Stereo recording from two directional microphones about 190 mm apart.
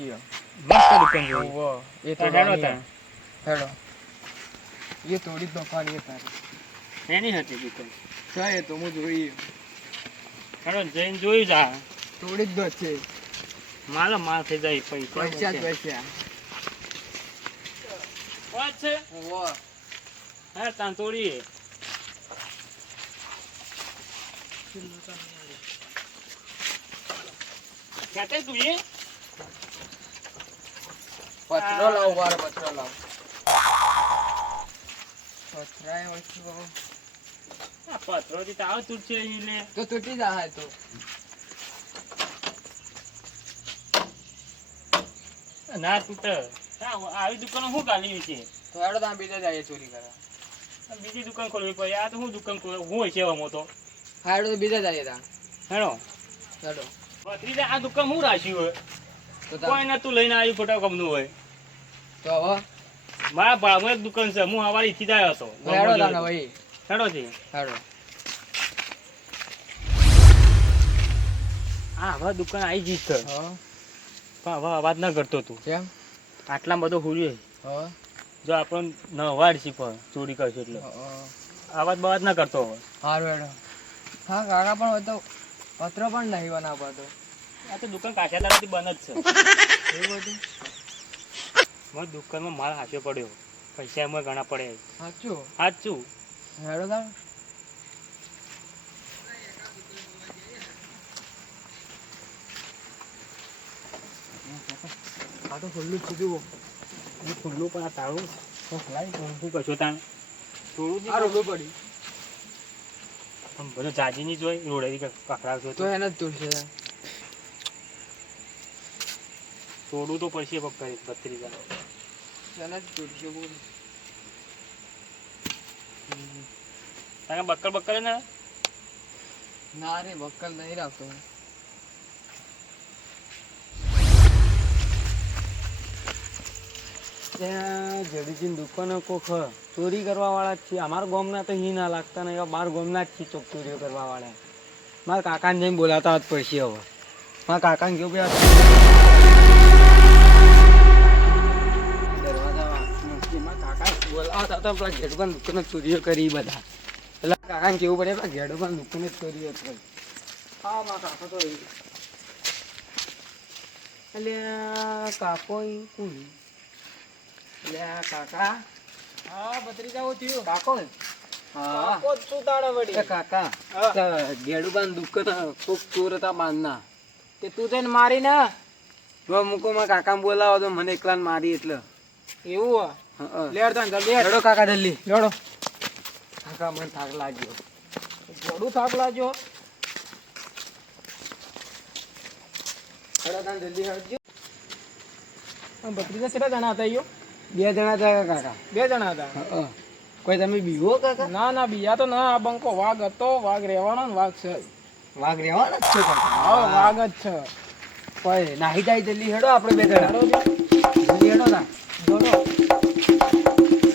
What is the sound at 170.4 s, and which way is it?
Speech, 20° left (ahead or behind).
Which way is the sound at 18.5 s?
5° left (ahead or behind).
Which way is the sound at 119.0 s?
15° left (ahead or behind).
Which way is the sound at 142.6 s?
5° left (ahead or behind).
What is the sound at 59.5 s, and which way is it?
A man's voice, 10° left (ahead or behind).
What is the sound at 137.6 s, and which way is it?
Speech, centre (ahead or behind).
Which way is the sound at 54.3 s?
20° left (ahead or behind).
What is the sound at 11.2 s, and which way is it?
Speech, 35° left (ahead or behind).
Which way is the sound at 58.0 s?
35° left (ahead or behind).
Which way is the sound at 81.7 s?
15° left (ahead or behind).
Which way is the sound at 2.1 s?
45° left (ahead or behind).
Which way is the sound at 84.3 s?
30° left (ahead or behind).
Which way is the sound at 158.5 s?
10° left (ahead or behind).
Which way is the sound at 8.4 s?
5° right (ahead or behind).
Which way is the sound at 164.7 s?
25° left (ahead or behind).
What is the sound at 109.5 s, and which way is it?
Speech, 15° left (ahead or behind).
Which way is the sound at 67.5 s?
10° left (ahead or behind).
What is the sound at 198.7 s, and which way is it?
Speech, 5° right (ahead or behind).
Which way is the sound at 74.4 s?
5° right (ahead or behind).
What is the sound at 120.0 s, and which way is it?
Speech, 10° left (ahead or behind).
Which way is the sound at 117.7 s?
Centre (ahead or behind).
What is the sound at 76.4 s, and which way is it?
Speech, 10° left (ahead or behind).